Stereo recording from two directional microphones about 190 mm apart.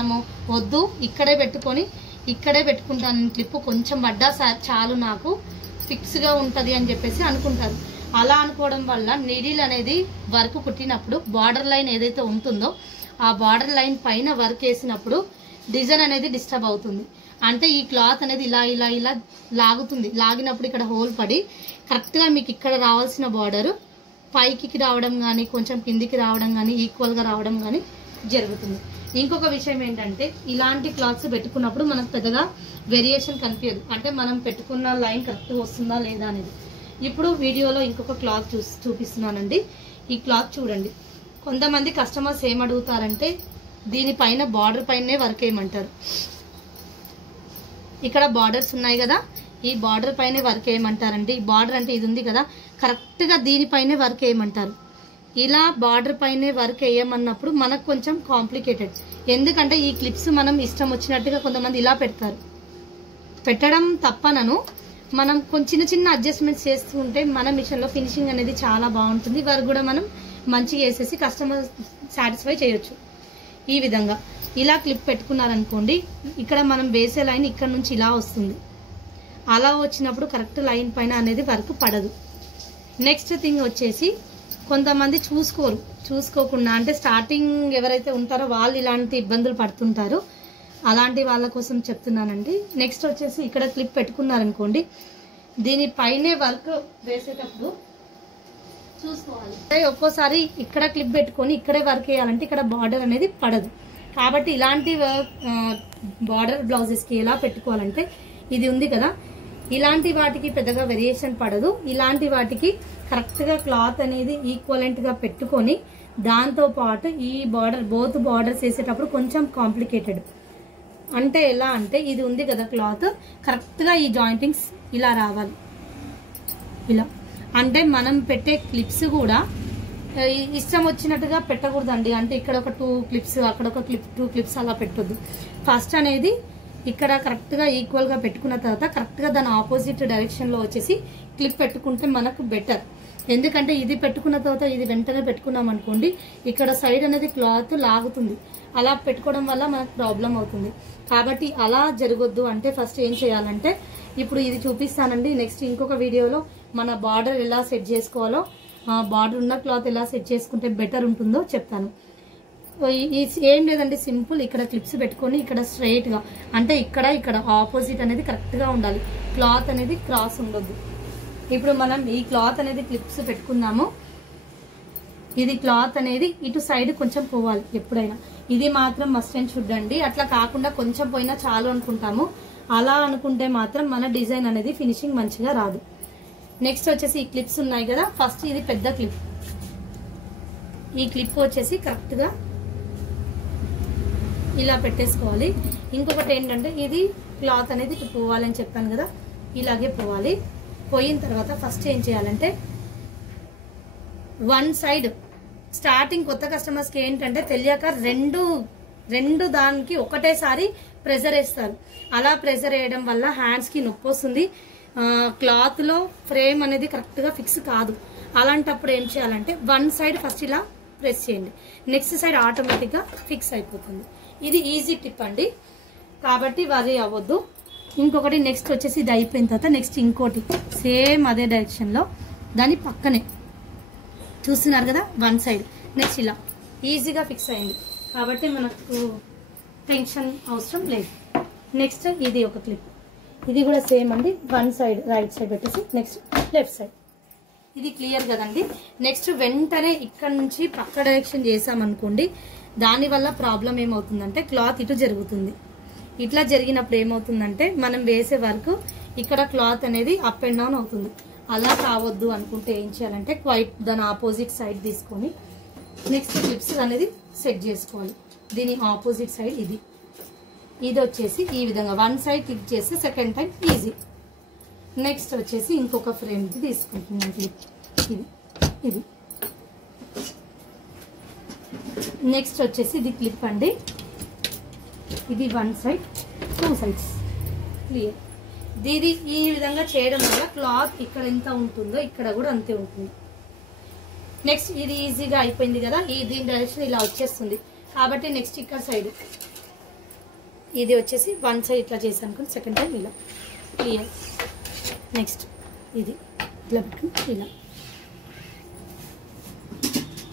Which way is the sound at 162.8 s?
30° right (ahead or behind).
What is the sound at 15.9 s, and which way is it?
A woman's voice, 50° right (ahead or behind).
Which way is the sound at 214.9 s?
50° right (ahead or behind).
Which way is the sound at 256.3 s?
50° right (ahead or behind).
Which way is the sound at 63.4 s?
50° right (ahead or behind).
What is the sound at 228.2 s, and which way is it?
A woman's voice, 45° right (ahead or behind).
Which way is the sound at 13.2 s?
50° right (ahead or behind).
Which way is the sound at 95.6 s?
45° right (ahead or behind).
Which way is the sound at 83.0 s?
45° right (ahead or behind).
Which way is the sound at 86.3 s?
50° right (ahead or behind).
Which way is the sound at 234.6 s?
45° right (ahead or behind).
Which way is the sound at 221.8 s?
55° right (ahead or behind).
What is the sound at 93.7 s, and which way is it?
A woman's voice, 50° right (ahead or behind).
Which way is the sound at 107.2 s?
35° right (ahead or behind).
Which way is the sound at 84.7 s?
50° right (ahead or behind).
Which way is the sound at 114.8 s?
40° right (ahead or behind).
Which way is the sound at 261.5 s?
45° right (ahead or behind).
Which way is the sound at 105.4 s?
55° right (ahead or behind).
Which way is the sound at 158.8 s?
30° right (ahead or behind).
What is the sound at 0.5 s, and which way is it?
A woman's voice, 35° right (ahead or behind).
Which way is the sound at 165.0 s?
60° right (ahead or behind).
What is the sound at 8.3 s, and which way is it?
A woman's voice, 40° right (ahead or behind).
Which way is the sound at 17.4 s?
50° right (ahead or behind).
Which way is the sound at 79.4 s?
50° right (ahead or behind).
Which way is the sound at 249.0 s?
40° right (ahead or behind).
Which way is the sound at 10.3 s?
50° right (ahead or behind).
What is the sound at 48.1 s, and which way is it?
A woman's voice, 50° right (ahead or behind).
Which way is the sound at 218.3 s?
55° right (ahead or behind).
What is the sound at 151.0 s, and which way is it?
A woman's voice, 50° right (ahead or behind).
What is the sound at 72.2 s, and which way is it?
A woman's voice, 55° right (ahead or behind).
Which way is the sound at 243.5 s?
25° right (ahead or behind).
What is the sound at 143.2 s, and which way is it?
A woman's voice, 55° right (ahead or behind).